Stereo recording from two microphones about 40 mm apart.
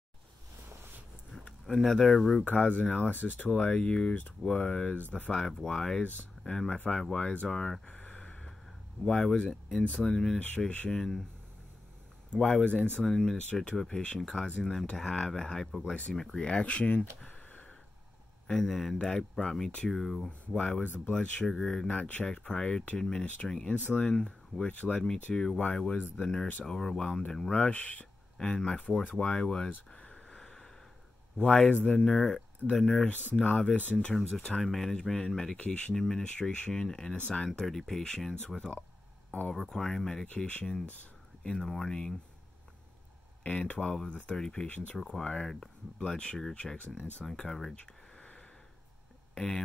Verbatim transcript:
Another root cause analysis tool I used was the five whys, and my five whys are: why was insulin administration why was insulin administered to a patient, causing them to have a hypoglycemic reaction? And then that brought me to why was the blood sugar not checked prior to administering insulin, which led me to why was the nurse overwhelmed and rushed? And my fourth why was, why is the, ner the nurse novice in terms of time management and medication administration, and assigned thirty patients with all, all requiring medications in the morning, and twelve of the thirty patients required blood sugar checks and insulin coverage. And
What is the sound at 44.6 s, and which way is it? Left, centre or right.
Speech, left.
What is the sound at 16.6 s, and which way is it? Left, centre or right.
Speech, left.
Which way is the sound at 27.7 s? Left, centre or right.
Left.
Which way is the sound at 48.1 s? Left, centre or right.
Left.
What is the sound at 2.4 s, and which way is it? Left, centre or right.
Speech, left.